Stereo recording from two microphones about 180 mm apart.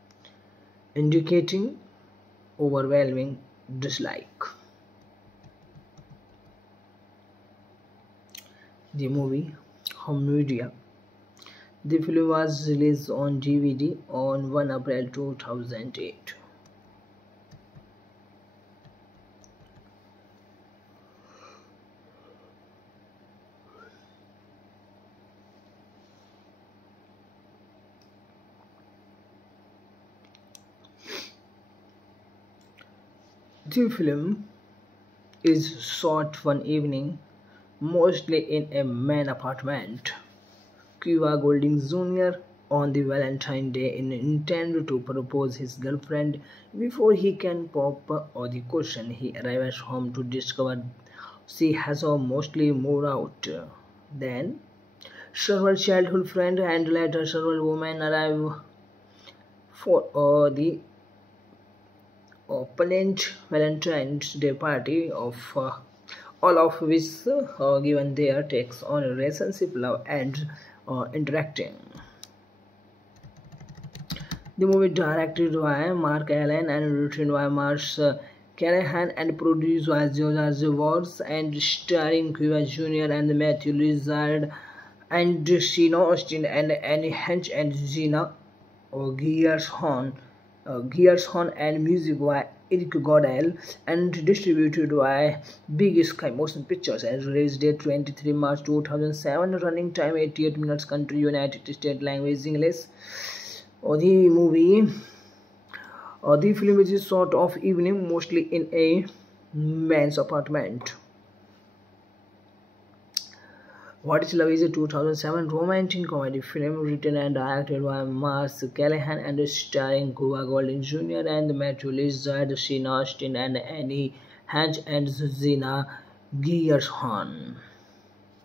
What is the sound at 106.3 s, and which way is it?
Speech, 5° right (ahead or behind).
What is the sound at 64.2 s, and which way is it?
Speech, centre (ahead or behind).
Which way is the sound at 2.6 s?
5° right (ahead or behind).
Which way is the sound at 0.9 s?
5° right (ahead or behind).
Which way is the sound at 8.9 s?
Centre (ahead or behind).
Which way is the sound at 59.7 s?
Centre (ahead or behind).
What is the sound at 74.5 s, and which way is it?
Speech, centre (ahead or behind).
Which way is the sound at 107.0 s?
Centre (ahead or behind).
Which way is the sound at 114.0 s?
Centre (ahead or behind).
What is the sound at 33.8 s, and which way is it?
Speech, 5° right (ahead or behind).